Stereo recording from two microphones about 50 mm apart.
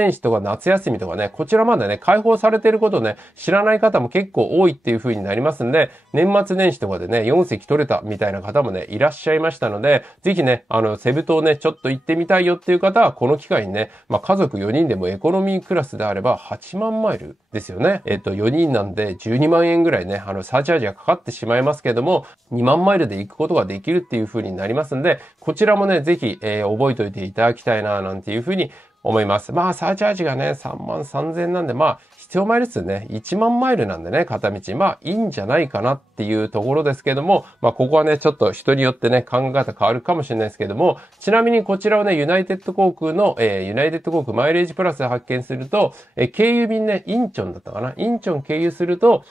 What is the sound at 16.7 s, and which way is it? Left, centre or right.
Speech, right.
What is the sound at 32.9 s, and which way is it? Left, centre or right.
Speech, right.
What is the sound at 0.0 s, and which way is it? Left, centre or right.
Speech, right.